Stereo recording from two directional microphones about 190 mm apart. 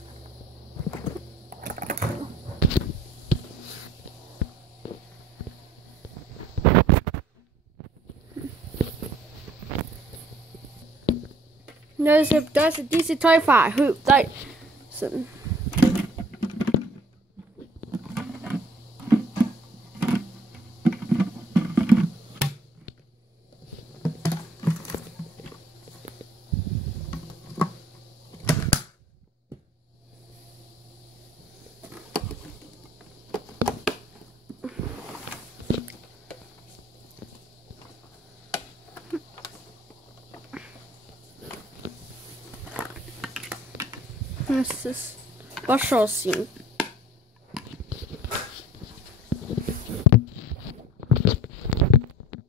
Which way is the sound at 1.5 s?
45° right (ahead or behind).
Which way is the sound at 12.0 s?
10° right (ahead or behind).